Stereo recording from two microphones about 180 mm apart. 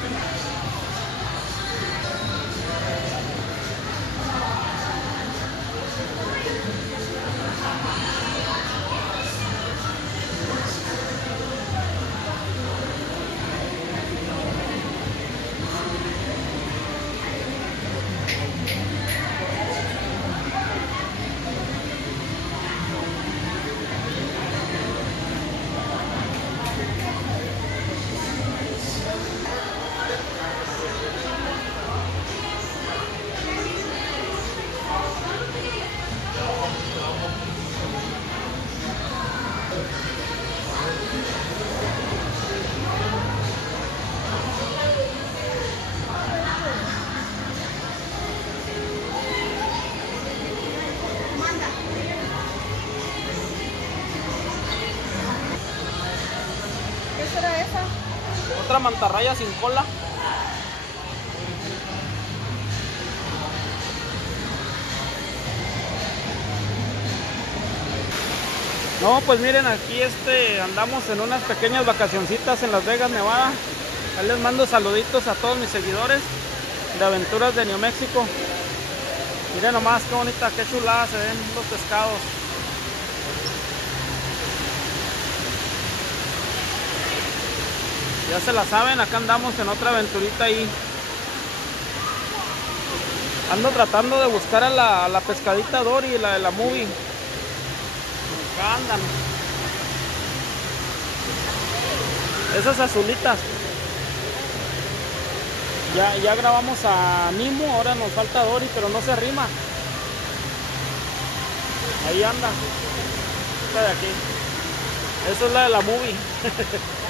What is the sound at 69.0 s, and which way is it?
Speech, 20° left (ahead or behind).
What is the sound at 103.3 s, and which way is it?
Speech, 15° right (ahead or behind).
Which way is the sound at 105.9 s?
25° right (ahead or behind).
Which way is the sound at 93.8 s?
10° right (ahead or behind).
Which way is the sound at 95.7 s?
10° right (ahead or behind).